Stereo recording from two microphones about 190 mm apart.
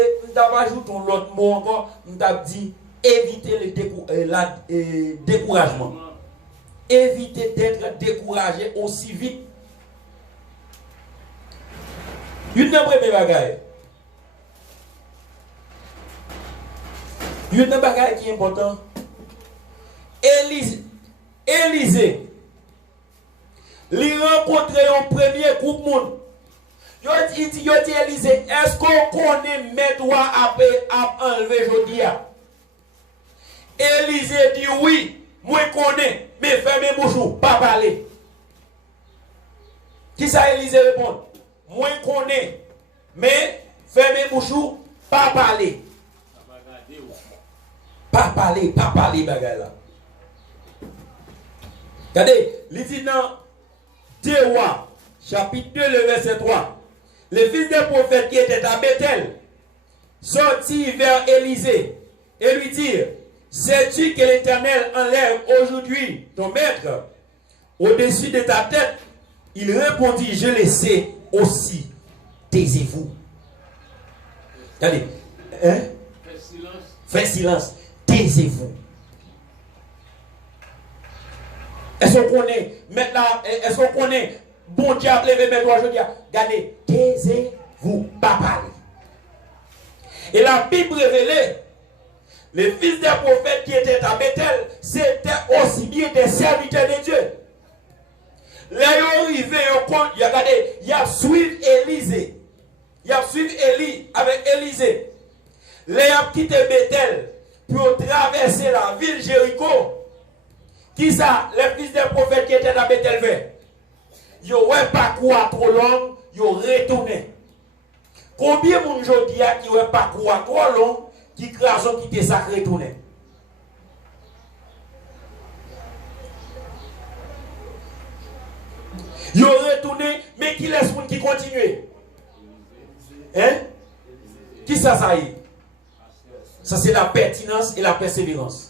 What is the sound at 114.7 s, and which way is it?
Speech, 60° right (ahead or behind).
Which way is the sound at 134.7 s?
60° right (ahead or behind).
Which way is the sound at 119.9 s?
60° right (ahead or behind).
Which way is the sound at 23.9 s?
65° right (ahead or behind).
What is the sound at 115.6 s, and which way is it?
Speech, 60° right (ahead or behind).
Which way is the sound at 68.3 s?
60° right (ahead or behind).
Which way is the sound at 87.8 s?
60° right (ahead or behind).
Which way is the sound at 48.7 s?
65° right (ahead or behind).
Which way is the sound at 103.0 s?
60° right (ahead or behind).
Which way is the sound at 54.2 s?
65° right (ahead or behind).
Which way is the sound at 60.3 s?
60° right (ahead or behind).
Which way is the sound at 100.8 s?
60° right (ahead or behind).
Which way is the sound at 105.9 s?
60° right (ahead or behind).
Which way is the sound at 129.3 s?
60° right (ahead or behind).